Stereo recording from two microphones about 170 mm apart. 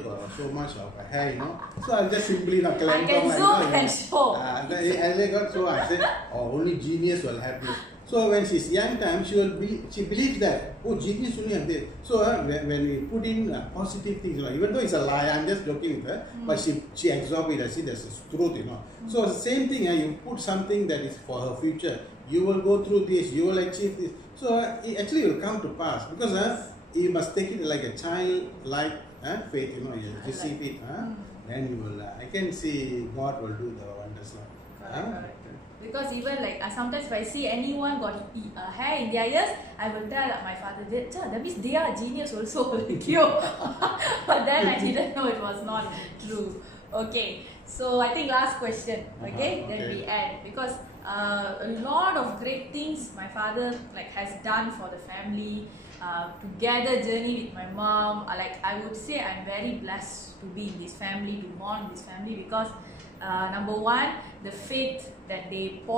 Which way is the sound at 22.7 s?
25° left (ahead or behind).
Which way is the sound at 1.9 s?
25° left (ahead or behind).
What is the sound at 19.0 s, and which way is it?
A man's voice, 25° left (ahead or behind).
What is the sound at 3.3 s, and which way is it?
A woman's voice, 15° right (ahead or behind).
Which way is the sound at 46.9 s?
15° right (ahead or behind).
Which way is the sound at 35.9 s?
15° right (ahead or behind).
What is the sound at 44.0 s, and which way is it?
A woman's voice, 20° right (ahead or behind).